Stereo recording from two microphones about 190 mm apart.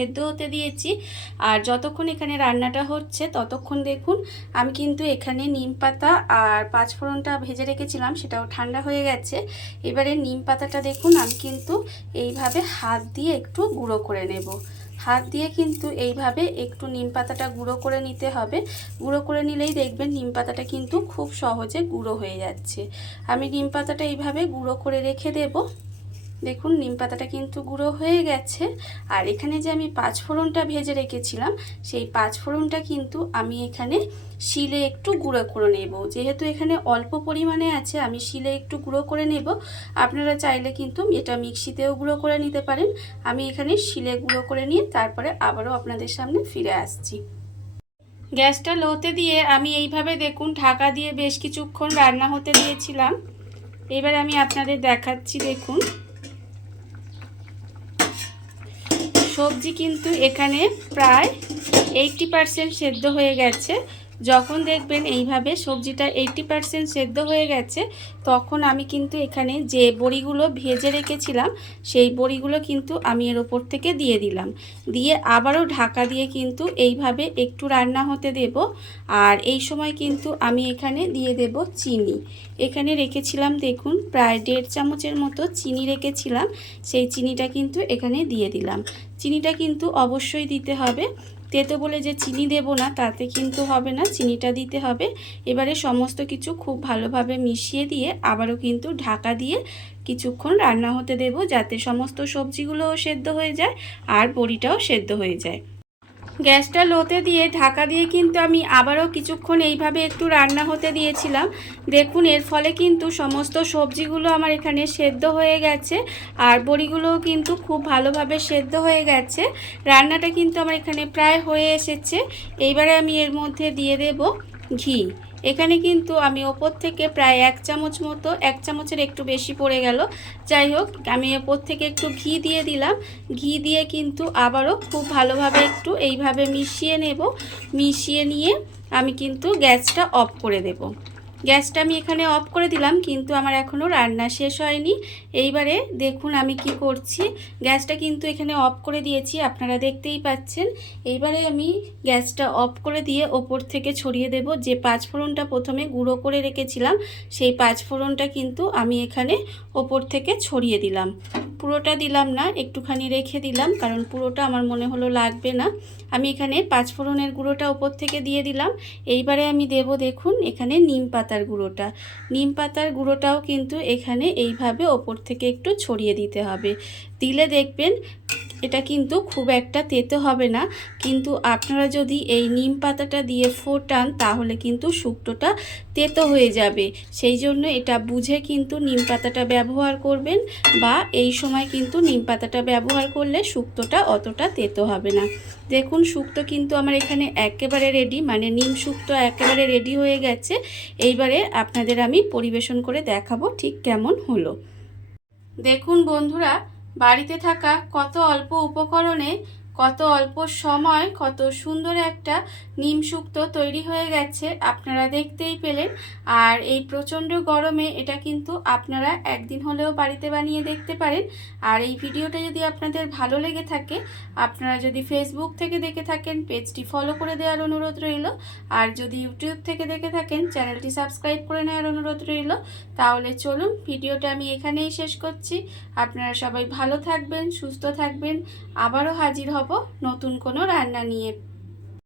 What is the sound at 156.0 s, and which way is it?
Speech, 35° left (ahead or behind).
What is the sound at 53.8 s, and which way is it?
A woman's voice, 5° right (ahead or behind).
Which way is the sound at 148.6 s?
30° left (ahead or behind).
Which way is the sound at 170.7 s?
5° right (ahead or behind).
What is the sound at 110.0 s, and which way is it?
A woman's voice, 5° right (ahead or behind).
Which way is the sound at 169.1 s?
30° left (ahead or behind).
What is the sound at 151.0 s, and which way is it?
Speech, 25° left (ahead or behind).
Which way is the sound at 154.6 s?
Centre (ahead or behind).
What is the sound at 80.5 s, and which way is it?
A woman's voice, 35° left (ahead or behind).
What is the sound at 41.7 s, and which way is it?
A woman's voice, 5° left (ahead or behind).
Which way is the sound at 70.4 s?
Centre (ahead or behind).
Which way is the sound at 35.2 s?
5° left (ahead or behind).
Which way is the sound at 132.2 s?
Centre (ahead or behind).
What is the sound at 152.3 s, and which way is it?
A woman's voice, 5° left (ahead or behind).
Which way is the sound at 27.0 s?
5° left (ahead or behind).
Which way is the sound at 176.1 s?
5° right (ahead or behind).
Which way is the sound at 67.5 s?
35° left (ahead or behind).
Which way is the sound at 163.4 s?
Centre (ahead or behind).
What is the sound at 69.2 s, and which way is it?
A woman's voice, 30° left (ahead or behind).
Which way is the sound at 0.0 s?
5° right (ahead or behind).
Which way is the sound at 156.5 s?
Centre (ahead or behind).